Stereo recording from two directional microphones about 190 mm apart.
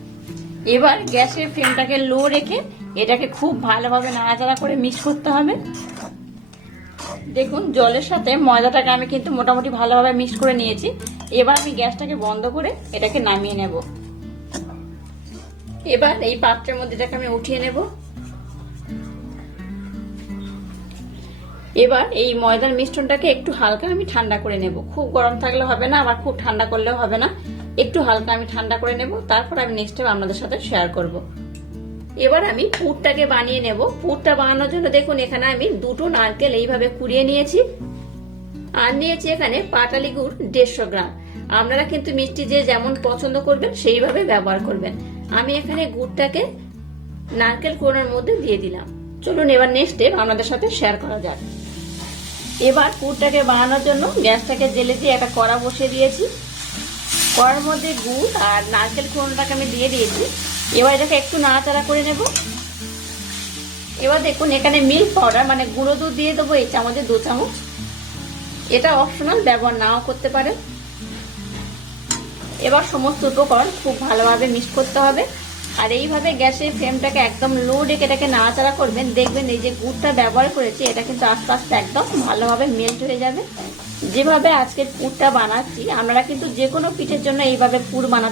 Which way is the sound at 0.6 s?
45° right (ahead or behind).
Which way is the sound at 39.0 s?
50° right (ahead or behind).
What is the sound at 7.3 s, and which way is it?
A woman's voice, 35° right (ahead or behind).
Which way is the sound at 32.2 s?
50° right (ahead or behind).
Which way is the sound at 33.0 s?
40° right (ahead or behind).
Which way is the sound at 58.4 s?
45° right (ahead or behind).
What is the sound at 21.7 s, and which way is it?
A woman's voice, 35° right (ahead or behind).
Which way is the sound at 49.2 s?
40° right (ahead or behind).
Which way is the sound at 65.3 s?
40° right (ahead or behind).